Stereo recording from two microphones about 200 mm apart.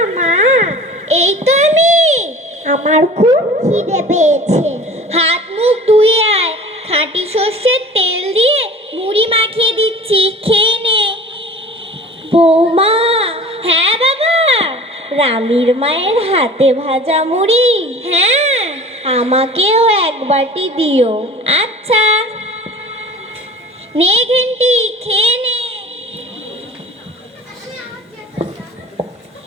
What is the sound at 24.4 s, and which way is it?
Child singing, 30° right (ahead or behind).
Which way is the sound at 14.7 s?
30° right (ahead or behind).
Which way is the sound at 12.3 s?
30° right (ahead or behind).